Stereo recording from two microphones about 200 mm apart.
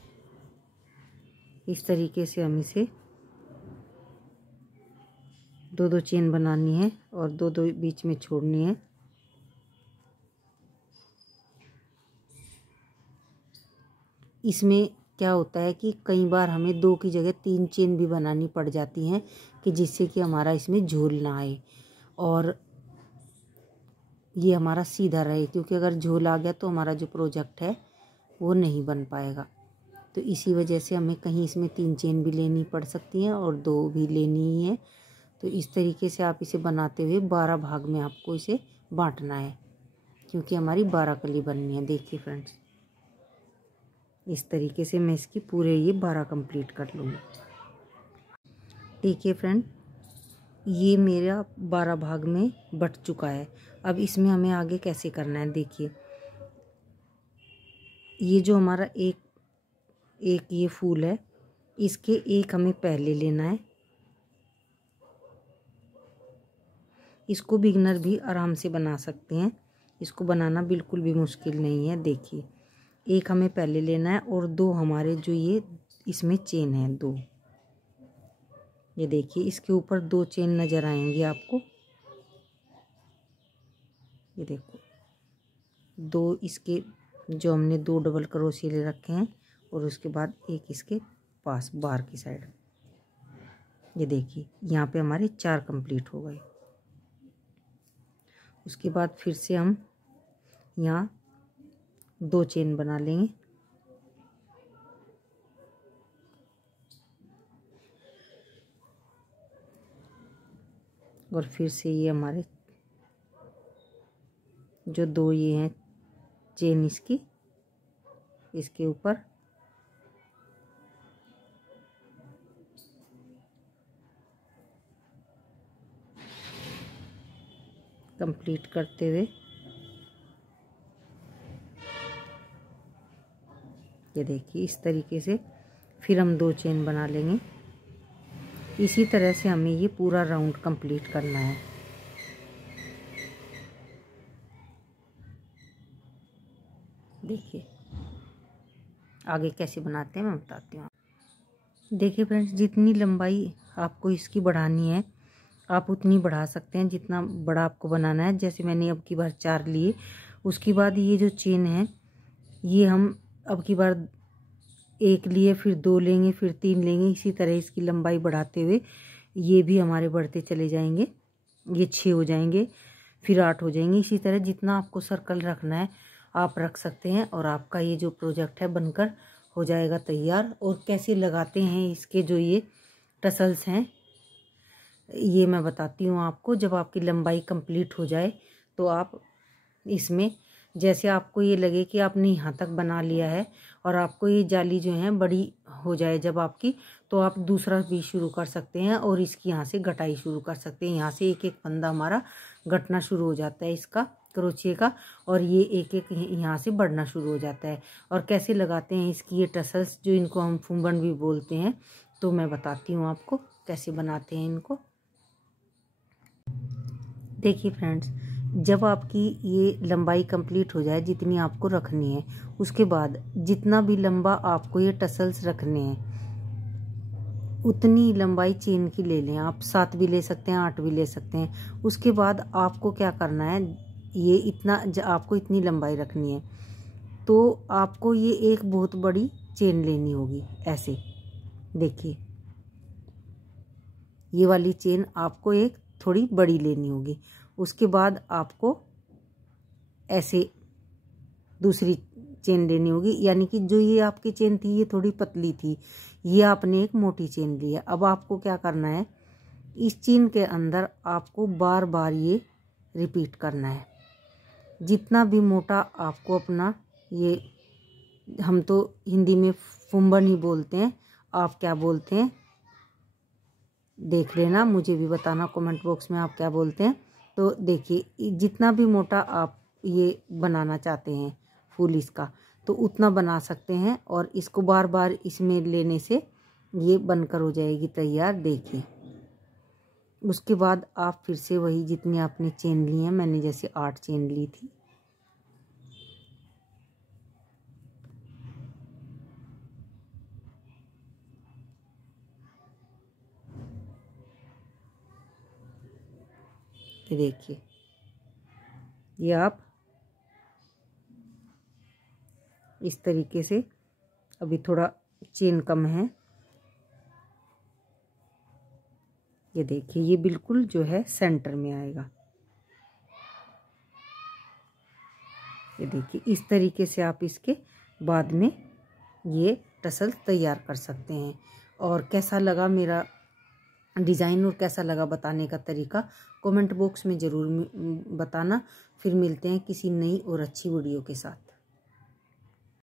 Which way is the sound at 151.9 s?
10° right (ahead or behind).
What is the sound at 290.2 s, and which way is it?
Speech, 15° right (ahead or behind).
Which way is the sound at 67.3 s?
5° right (ahead or behind).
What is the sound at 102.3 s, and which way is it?
Speech, 5° right (ahead or behind).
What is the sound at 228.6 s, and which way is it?
A woman's voice, 15° right (ahead or behind).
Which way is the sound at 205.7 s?
10° right (ahead or behind).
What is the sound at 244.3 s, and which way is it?
A woman's voice, 15° right (ahead or behind).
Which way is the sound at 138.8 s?
10° right (ahead or behind).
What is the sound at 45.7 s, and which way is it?
Speech, 10° right (ahead or behind).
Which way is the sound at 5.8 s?
5° right (ahead or behind).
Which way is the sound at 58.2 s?
Centre (ahead or behind).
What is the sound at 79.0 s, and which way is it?
A woman's voice, 5° right (ahead or behind).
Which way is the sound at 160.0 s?
10° right (ahead or behind).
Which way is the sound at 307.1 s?
25° right (ahead or behind).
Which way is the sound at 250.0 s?
15° right (ahead or behind).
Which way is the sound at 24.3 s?
20° right (ahead or behind).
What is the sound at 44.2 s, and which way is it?
Speech, 10° right (ahead or behind).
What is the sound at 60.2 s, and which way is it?
Speech, 5° right (ahead or behind).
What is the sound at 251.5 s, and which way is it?
A woman's voice, 15° right (ahead or behind).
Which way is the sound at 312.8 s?
10° right (ahead or behind).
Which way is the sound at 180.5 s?
25° right (ahead or behind).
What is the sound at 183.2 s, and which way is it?
Speech, 10° right (ahead or behind).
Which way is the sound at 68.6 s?
Centre (ahead or behind).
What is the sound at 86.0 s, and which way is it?
A woman's voice, centre (ahead or behind).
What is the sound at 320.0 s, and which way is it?
A woman's voice, 10° right (ahead or behind).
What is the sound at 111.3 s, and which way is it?
Speech, 5° right (ahead or behind).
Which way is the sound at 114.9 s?
5° right (ahead or behind).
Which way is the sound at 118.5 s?
5° right (ahead or behind).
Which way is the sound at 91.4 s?
5° right (ahead or behind).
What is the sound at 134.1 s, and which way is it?
Speech, 5° right (ahead or behind).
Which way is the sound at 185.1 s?
10° right (ahead or behind).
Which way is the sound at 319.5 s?
10° right (ahead or behind).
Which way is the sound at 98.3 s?
5° right (ahead or behind).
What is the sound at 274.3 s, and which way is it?
Speech, 15° right (ahead or behind).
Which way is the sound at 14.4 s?
20° right (ahead or behind).